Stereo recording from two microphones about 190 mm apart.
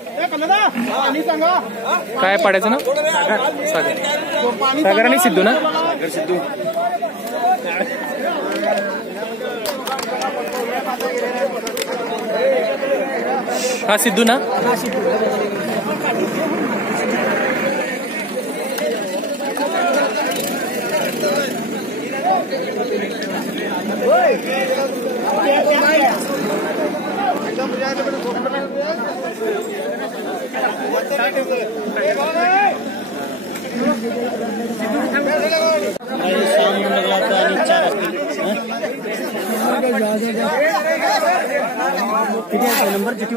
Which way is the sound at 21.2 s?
55° right (ahead or behind).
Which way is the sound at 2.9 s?
30° right (ahead or behind).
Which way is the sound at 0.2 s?
35° right (ahead or behind).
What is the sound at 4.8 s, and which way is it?
Speech, 10° left (ahead or behind).